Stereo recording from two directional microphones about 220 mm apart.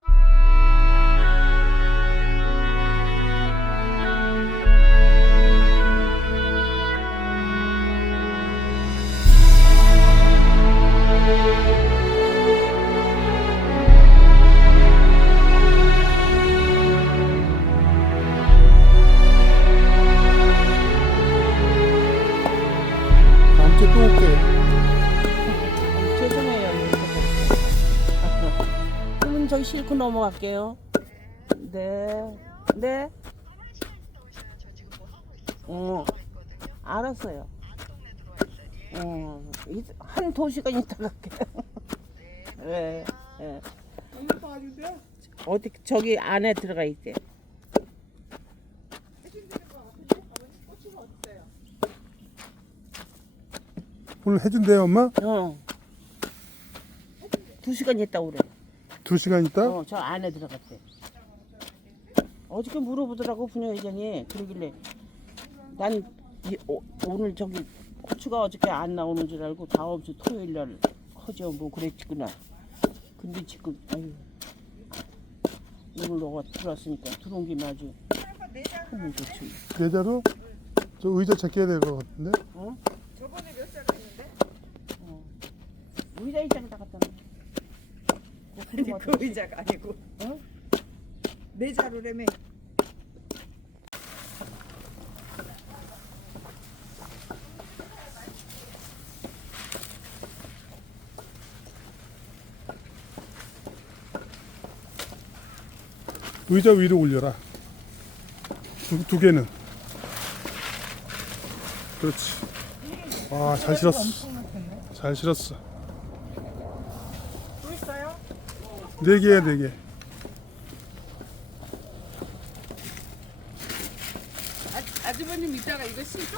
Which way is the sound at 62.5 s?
15° left (ahead or behind).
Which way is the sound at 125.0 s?
10° right (ahead or behind).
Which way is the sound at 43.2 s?
30° right (ahead or behind).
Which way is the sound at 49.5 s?
15° left (ahead or behind).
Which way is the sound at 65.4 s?
10° left (ahead or behind).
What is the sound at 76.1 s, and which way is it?
Speech, 10° left (ahead or behind).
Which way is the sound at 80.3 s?
20° left (ahead or behind).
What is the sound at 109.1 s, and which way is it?
Speech, 15° left (ahead or behind).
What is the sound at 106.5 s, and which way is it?
Speech, 25° left (ahead or behind).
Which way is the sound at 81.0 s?
20° right (ahead or behind).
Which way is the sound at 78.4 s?
40° right (ahead or behind).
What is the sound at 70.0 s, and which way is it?
Speech, 20° left (ahead or behind).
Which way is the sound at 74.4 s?
35° left (ahead or behind).